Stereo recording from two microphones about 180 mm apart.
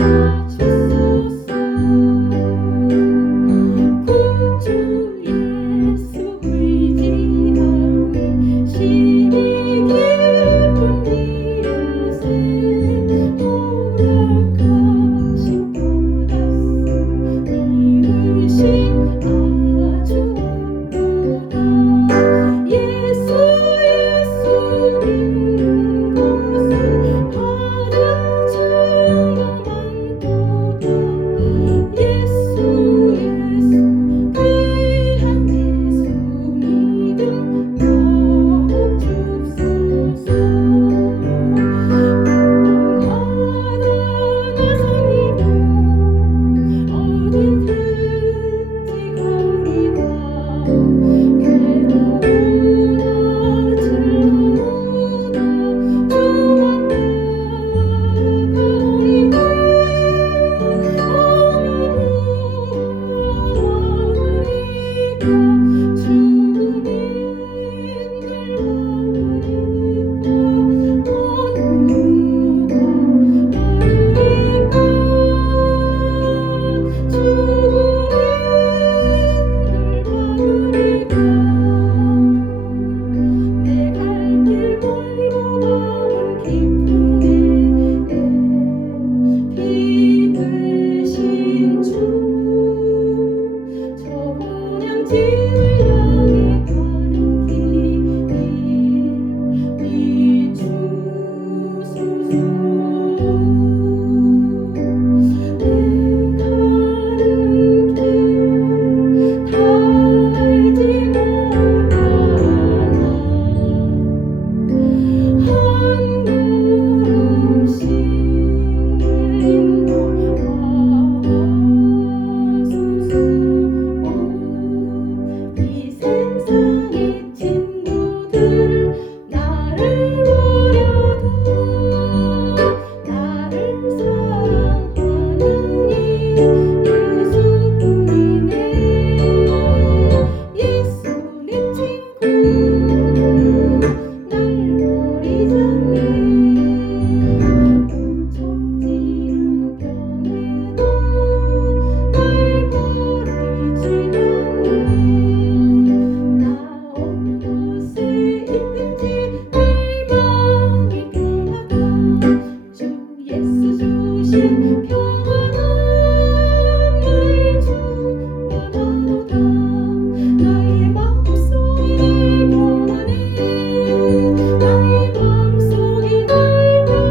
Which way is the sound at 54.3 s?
50° left (ahead or behind).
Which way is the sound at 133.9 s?
50° left (ahead or behind).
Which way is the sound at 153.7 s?
45° left (ahead or behind).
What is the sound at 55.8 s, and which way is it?
Music, 50° left (ahead or behind).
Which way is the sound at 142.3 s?
50° left (ahead or behind).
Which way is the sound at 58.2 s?
50° left (ahead or behind).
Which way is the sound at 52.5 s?
50° left (ahead or behind).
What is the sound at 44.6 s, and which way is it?
Music, 45° left (ahead or behind).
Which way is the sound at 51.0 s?
50° left (ahead or behind).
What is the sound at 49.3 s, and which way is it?
Music, 50° left (ahead or behind).